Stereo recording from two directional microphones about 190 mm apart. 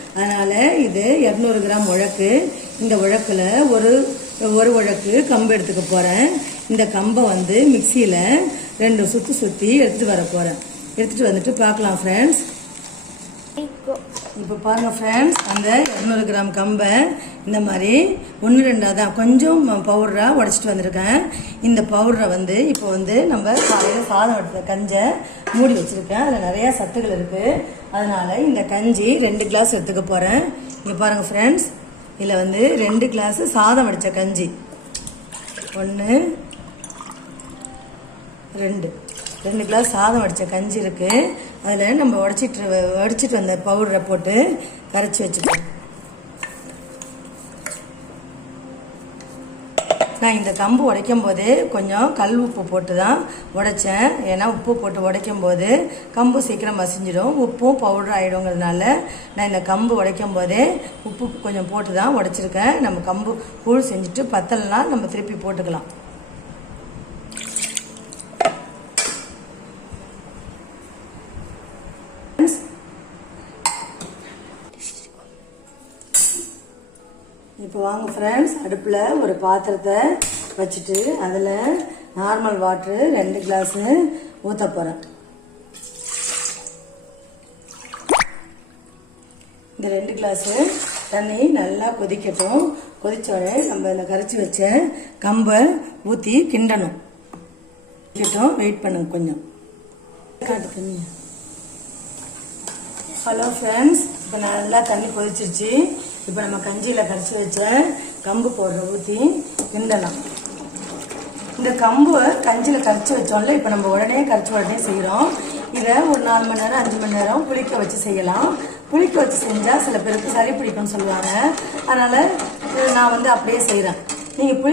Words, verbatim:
அதனால இது இருநூறு கிராம் உழக்கு. இந்த உழக்குல ஒரு ஒரு உழக்கு கம்பு எடுத்துக்க போறேன். இந்த கம்பை வந்து மிக்சியில ரெண்டு சுத்தி சுத்தி எடுத்துட்டு வர போறேன். எடுத்துட்டு வந்துட்டு பார்க்கலாம் ஃப்ரெண்ட்ஸ். இப்போ பாருங்க ஃப்ரெண்ட்ஸ், அந்த இருநூறு கிராம் கம்பை இந்த மாதிரி ஒன்று ரெண்டாக தான் கொஞ்சம் பவுடராக உடச்சிட்டு வந்திருக்கேன். இந்த பவுடரை வந்து இப்போ வந்து நம்ம காலையில் சாதம் எடுத்த கஞ்சை மூடி வச்சுருக்கேன். அதில் நிறையா சத்துக்கள் இருக்குது. அதனால் இந்த கஞ்சி ரெண்டு கிளாஸ் எடுத்துக்க போகிறேன். இங்கே பாருங்கள் ஃப்ரெண்ட்ஸ், இதில் வந்து ரெண்டு கிளாஸு சாதம் வடித்த கஞ்சி, ஒன்று ரெண்டு ரெண்டு கிளாஸ் சாதம் வடித்த கஞ்சி இருக்குது. அதில் நம்ம உடச்சிட்டு உடச்சிட்டு வந்த பவுடரை போட்டு கரைச்சி வச்சுப்போம். நான் இந்த கம்பு உடைக்கும் போது கொஞ்சம் கல் உப்பு போட்டு தான் உடைச்சேன். ஏன்னா உப்பு போட்டு உடைக்கும் போது கம்பு சீக்கிரம் மசிஞ்சிடும், உப்பும் பவுடர் ஆகிடுங்கிறதுனால நான் இந்த கம்பு உடைக்கும் போதே உப்பு கொஞ்சம் போட்டு தான் உடைச்சிருக்கேன். நம்ம கம்பு கூழ் செஞ்சுட்டு பத்தலைனா நம்ம திருப்பி போட்டுக்கலாம். இப்போ வாங்க ஃப்ரெண்ட்ஸ், அடுப்பில் ஒரு பாத்திரத்தை வச்சுட்டு அதில் நார்மல் வாட்ரு ரெண்டு கிளாஸு ஊற்ற போகிறேன். இந்த ரெண்டு கிளாஸு தண்ணி நல்லா கொதிக்கட்டும். கொதிச்சோடனே நம்ம இந்த கரைச்சி வச்ச கம்பை ஊற்றி கிண்டணும். கிட்டோம் வெயிட் பண்ணுங்க கொஞ்சம். காட்டு தண்ணி. ஹலோ ஃப்ரெண்ட்ஸ், இப்போ நல்லா தண்ணி கொதிச்சிருச்சு. இப்போ நம்ம கஞ்சியில் கரைச்சி வச்ச கம்பு பவுடரை ஊற்றி கிண்டலாம். இந்த கம்பு கஞ்சியில் கரைச்சி வச்சோம்ல, இப்போ நம்ம உடனே கரைச்சி உடனே செய்கிறோம். இதை ஒரு நாலு மணி நேரம் அஞ்சு மணி நேரம் புளிக்க வச்சு செய்யலாம். புளிக்க வச்சு செஞ்சால் சில பேருக்கு சளி பிடிக்கும்னு சொல்லுவாங்க. அதனால் நான் வந்து அப்படியே செய்கிறேன். நீங்கள் புளி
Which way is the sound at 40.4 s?
35° right (ahead or behind).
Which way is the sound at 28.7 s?
40° right (ahead or behind).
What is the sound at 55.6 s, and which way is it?
A woman's voice, 50° right (ahead or behind).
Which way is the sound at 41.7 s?
45° right (ahead or behind).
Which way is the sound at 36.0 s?
40° right (ahead or behind).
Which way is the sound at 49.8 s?
20° left (ahead or behind).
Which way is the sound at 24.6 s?
35° right (ahead or behind).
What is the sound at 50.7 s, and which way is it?
A woman's voice, 50° right (ahead or behind).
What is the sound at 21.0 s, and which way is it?
Speech, 50° right (ahead or behind).